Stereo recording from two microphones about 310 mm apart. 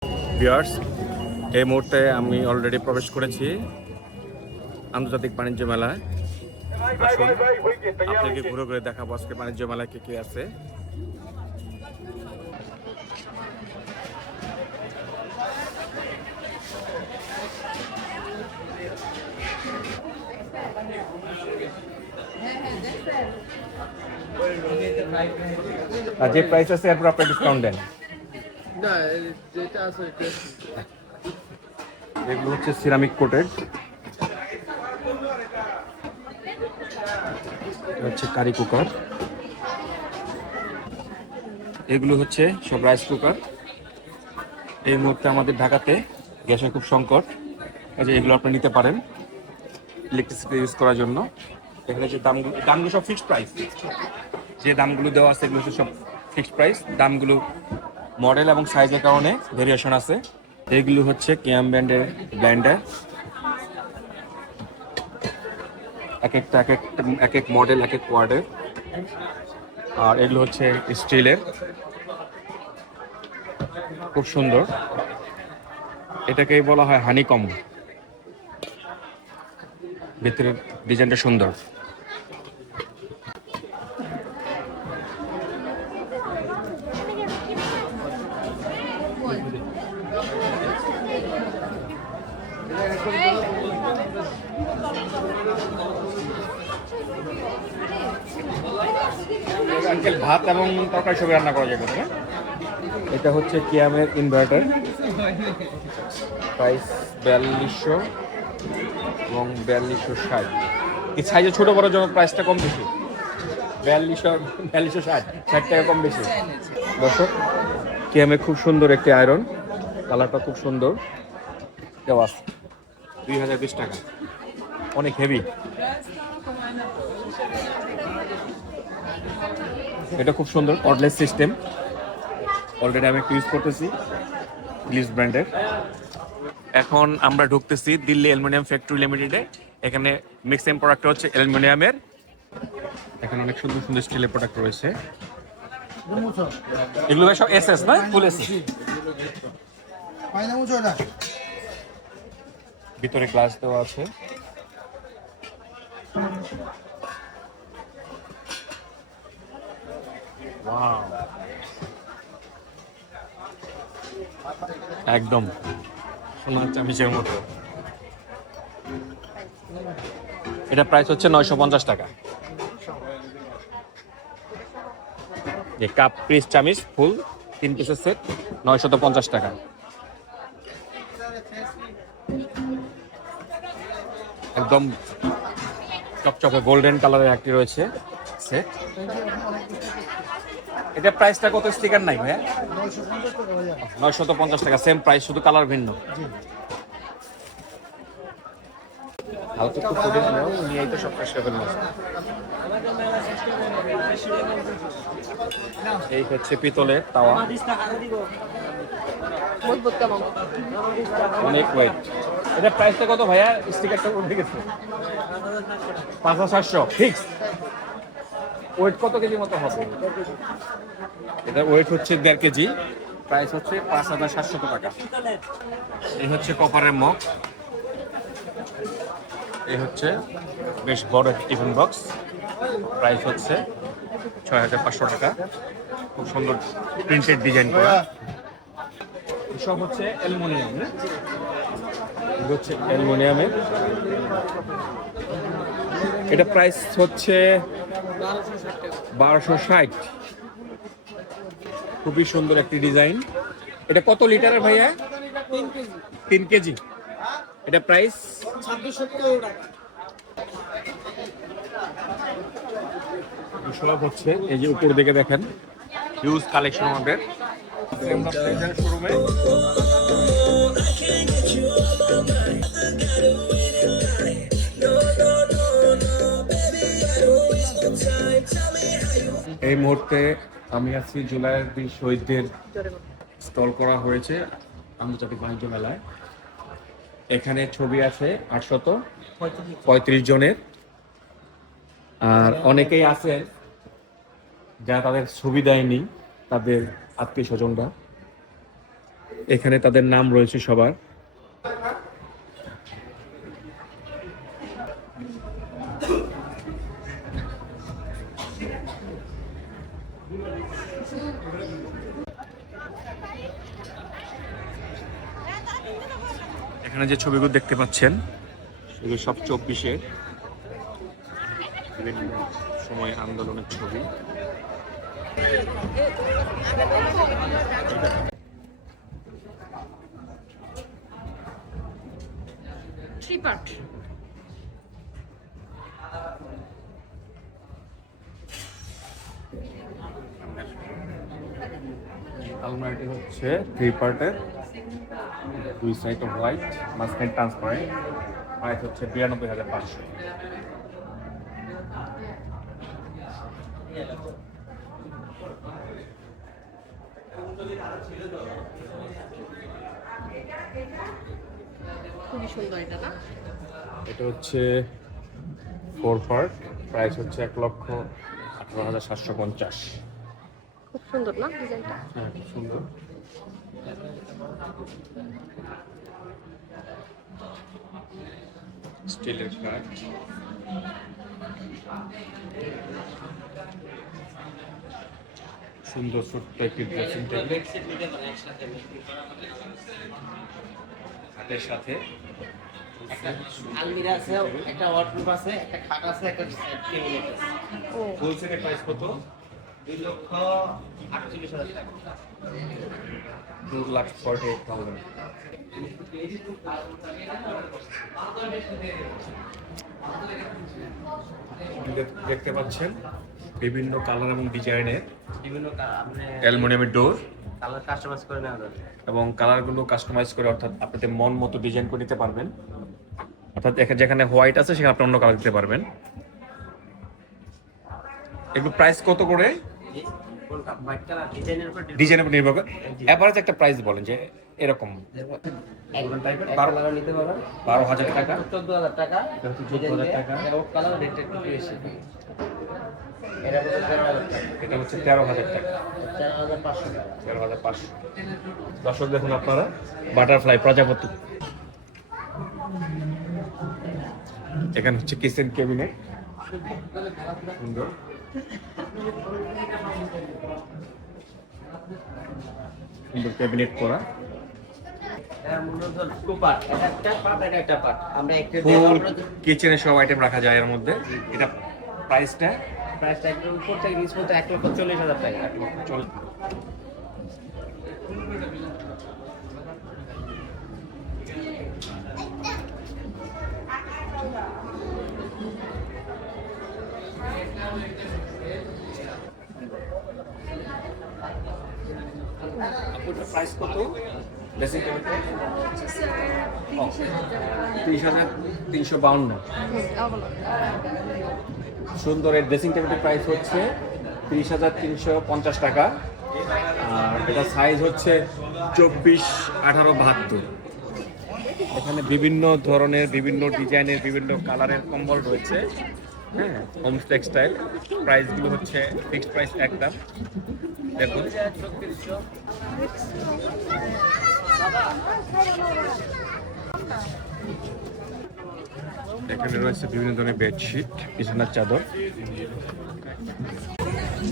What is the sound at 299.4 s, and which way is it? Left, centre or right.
Speech, left.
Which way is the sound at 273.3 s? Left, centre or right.
Right.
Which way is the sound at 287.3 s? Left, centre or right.
Left.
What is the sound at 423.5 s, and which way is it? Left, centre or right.
Speech, right.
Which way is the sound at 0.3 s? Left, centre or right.
Centre.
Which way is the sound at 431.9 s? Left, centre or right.
Right.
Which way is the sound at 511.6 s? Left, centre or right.
Right.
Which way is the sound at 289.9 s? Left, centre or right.
Left.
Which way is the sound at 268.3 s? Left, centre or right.
Centre.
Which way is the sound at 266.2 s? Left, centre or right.
Centre.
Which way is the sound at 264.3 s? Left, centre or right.
Left.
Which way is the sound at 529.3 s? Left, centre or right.
Right.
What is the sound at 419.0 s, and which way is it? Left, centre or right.
Speech, right.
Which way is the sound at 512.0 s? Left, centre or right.
Centre.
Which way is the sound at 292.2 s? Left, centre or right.
Left.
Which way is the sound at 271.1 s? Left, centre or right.
Right.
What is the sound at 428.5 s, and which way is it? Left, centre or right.
Speech, right.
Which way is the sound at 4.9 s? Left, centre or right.
Centre.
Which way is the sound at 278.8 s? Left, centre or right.
Right.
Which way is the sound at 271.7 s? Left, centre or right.
Right.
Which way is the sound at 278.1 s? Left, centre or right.
Right.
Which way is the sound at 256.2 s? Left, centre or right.
Left.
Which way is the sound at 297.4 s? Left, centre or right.
Centre.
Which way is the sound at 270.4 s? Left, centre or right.
Right.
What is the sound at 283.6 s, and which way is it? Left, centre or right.
Speech, left.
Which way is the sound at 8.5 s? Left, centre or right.
Centre.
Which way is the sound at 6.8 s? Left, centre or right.
Right.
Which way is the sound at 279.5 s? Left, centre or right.
Left.